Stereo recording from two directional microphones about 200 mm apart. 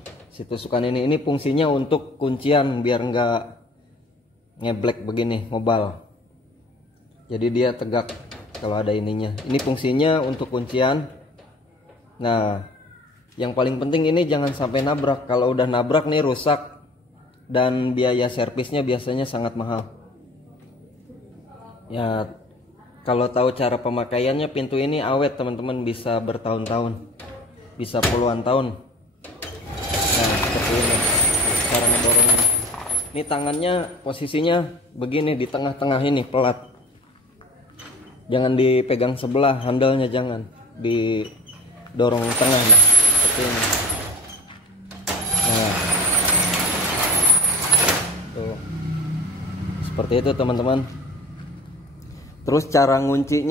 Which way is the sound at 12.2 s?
25° left (ahead or behind).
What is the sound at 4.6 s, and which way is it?
A man's voice, 25° left (ahead or behind).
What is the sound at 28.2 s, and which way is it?
Speech, 25° left (ahead or behind).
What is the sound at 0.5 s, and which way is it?
A man's voice, 25° left (ahead or behind).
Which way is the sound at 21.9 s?
25° left (ahead or behind).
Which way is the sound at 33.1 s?
30° left (ahead or behind).